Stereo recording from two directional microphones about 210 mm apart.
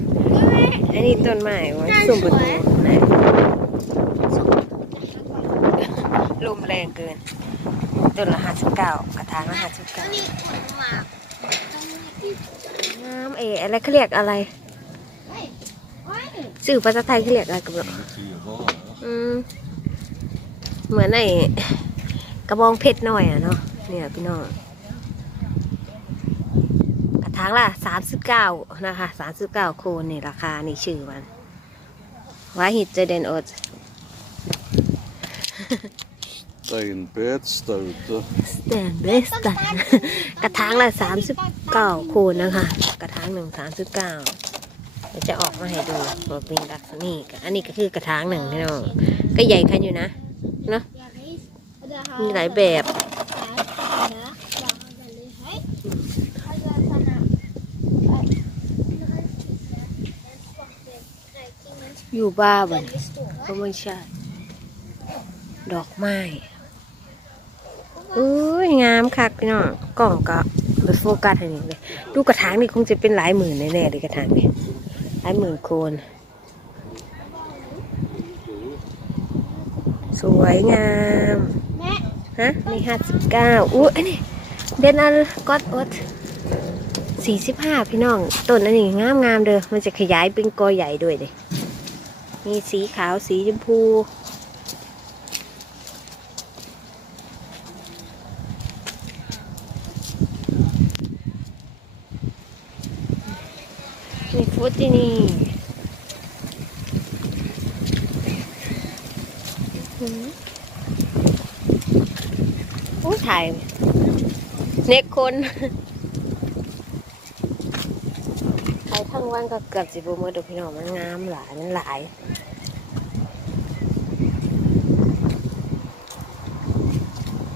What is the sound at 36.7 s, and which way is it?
Speech, 15° right (ahead or behind).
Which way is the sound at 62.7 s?
50° left (ahead or behind).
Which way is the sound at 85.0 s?
5° right (ahead or behind).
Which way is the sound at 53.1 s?
30° right (ahead or behind).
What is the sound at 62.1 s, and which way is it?
Speech, 5° left (ahead or behind).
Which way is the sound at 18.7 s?
5° left (ahead or behind).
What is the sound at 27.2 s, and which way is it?
Speech, 10° left (ahead or behind).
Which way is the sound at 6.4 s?
5° right (ahead or behind).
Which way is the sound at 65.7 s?
5° left (ahead or behind).